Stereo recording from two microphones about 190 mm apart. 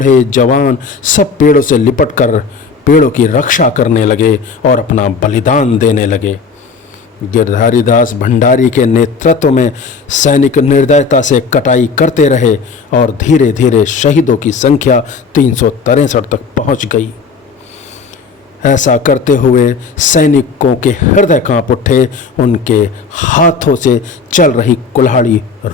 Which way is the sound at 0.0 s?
40° left (ahead or behind).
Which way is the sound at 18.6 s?
40° left (ahead or behind).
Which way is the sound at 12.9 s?
40° left (ahead or behind).